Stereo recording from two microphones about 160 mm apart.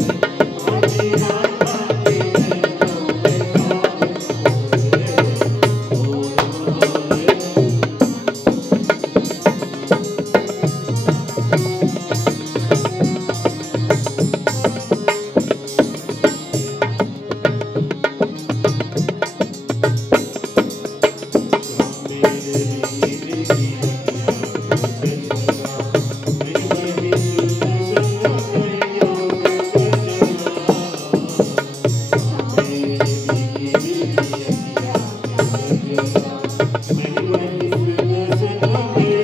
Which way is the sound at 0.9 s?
15° right (ahead or behind).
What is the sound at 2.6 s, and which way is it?
Music, 5° right (ahead or behind).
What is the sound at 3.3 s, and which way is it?
Music, 15° right (ahead or behind).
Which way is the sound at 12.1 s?
Centre (ahead or behind).